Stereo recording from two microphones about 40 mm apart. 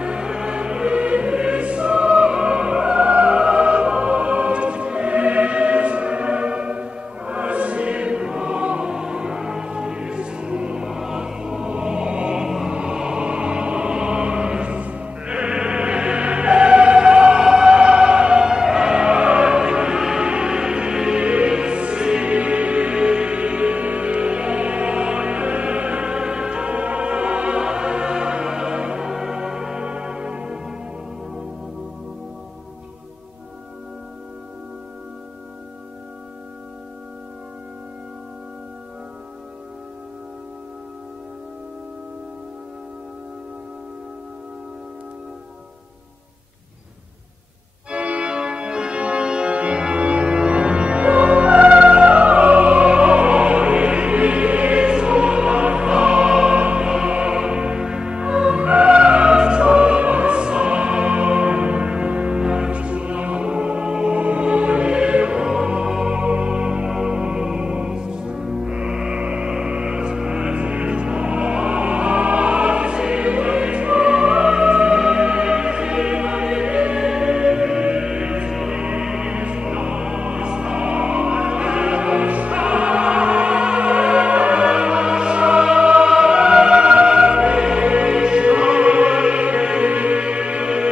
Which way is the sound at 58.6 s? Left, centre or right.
Right.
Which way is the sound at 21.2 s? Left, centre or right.
Right.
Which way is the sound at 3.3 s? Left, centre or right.
Right.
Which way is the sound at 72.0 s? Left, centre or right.
Right.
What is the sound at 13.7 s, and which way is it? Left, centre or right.
Music, right.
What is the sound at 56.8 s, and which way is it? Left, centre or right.
Music, centre.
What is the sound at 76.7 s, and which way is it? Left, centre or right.
Music, centre.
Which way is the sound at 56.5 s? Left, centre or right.
Right.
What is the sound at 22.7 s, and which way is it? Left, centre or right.
Music, right.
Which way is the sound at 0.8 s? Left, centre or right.
Right.